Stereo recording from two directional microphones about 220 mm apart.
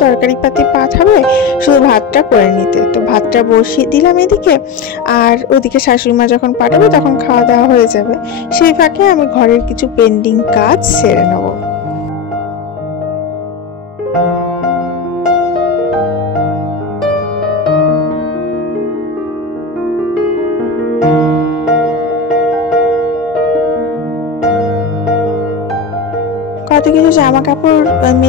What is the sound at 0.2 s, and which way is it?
A woman's voice, 45° left (ahead or behind).